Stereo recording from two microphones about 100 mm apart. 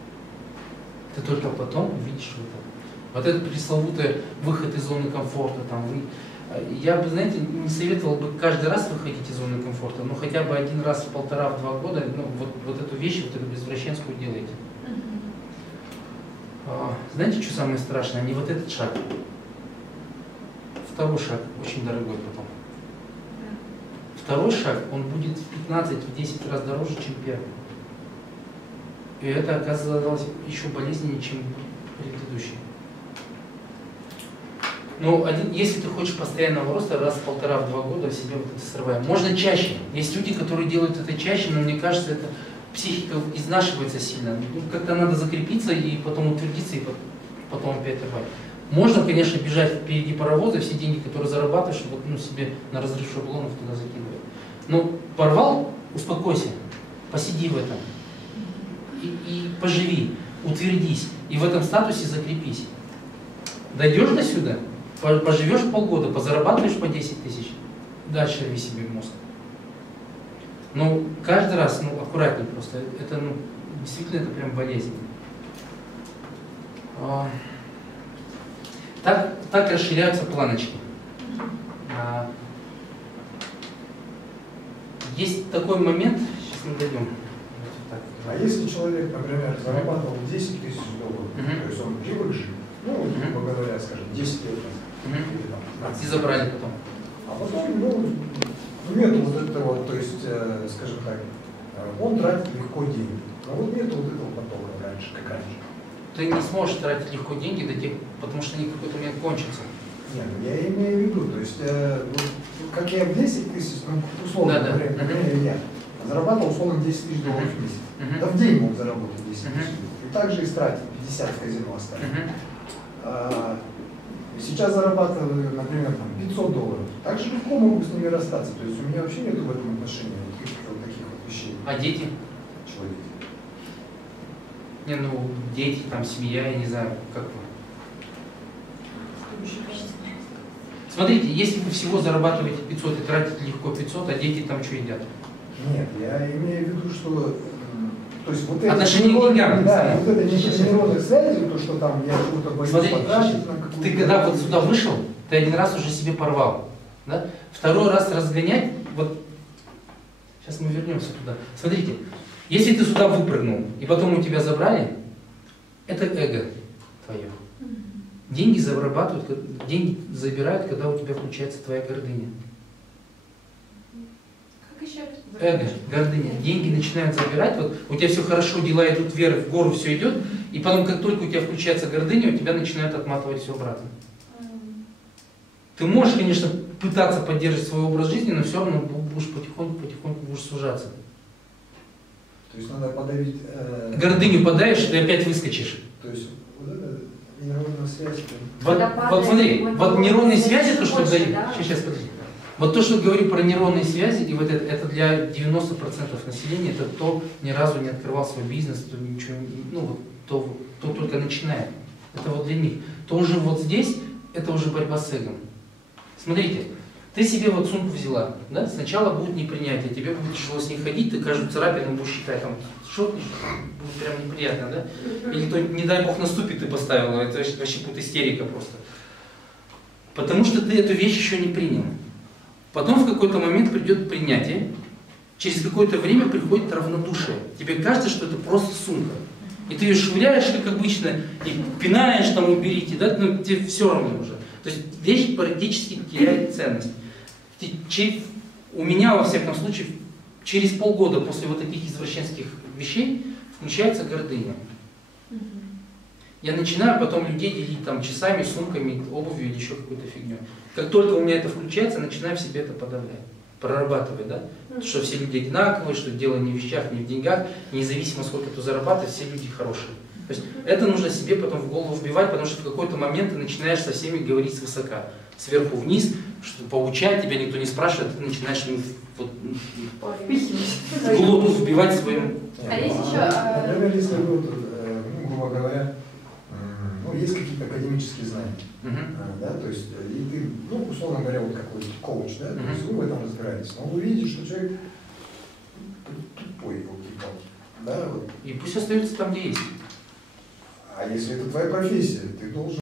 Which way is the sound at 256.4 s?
10° right (ahead or behind).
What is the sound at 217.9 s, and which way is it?
A man's voice, 5° right (ahead or behind).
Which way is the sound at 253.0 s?
5° right (ahead or behind).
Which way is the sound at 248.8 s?
5° right (ahead or behind).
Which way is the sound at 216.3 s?
5° right (ahead or behind).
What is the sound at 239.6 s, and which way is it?
A man's voice, centre (ahead or behind).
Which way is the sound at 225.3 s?
10° right (ahead or behind).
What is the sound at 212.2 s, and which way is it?
A man's voice, 5° right (ahead or behind).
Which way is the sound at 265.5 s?
10° right (ahead or behind).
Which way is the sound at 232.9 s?
5° right (ahead or behind).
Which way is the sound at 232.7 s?
5° right (ahead or behind).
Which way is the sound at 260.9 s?
10° right (ahead or behind).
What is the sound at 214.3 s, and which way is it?
A man's voice, 5° right (ahead or behind).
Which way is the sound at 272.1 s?
10° right (ahead or behind).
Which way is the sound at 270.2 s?
5° right (ahead or behind).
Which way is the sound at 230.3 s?
5° right (ahead or behind).